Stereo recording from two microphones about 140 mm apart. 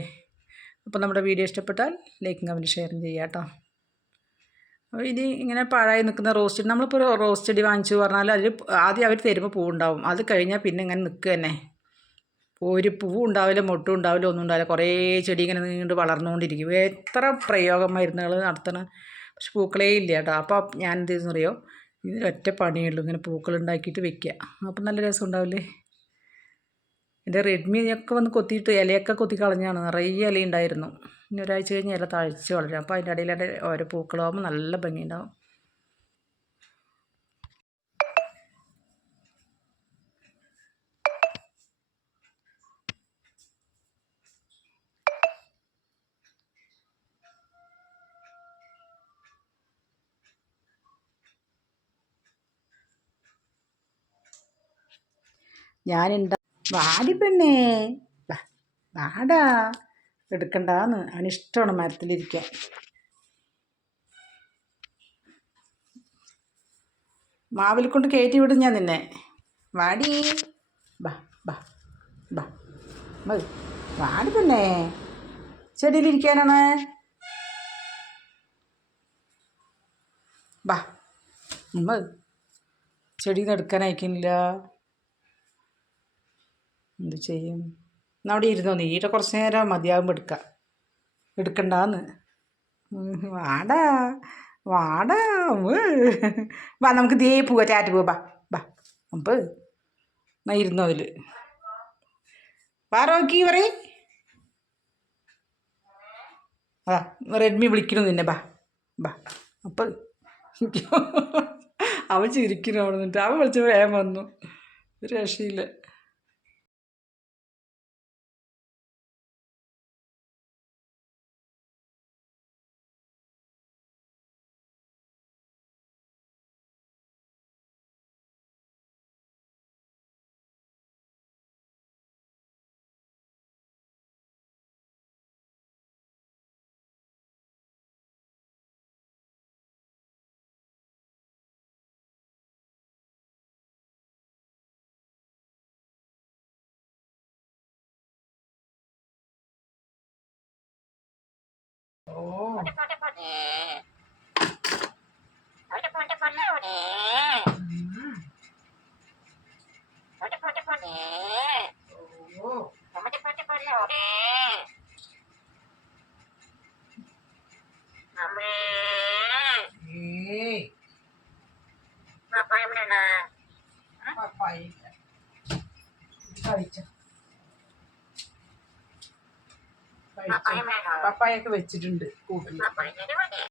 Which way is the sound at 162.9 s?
65° right (ahead or behind).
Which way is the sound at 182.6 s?
Centre (ahead or behind).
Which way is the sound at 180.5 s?
15° right (ahead or behind).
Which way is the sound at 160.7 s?
60° right (ahead or behind).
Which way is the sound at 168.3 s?
Centre (ahead or behind).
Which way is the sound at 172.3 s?
Centre (ahead or behind).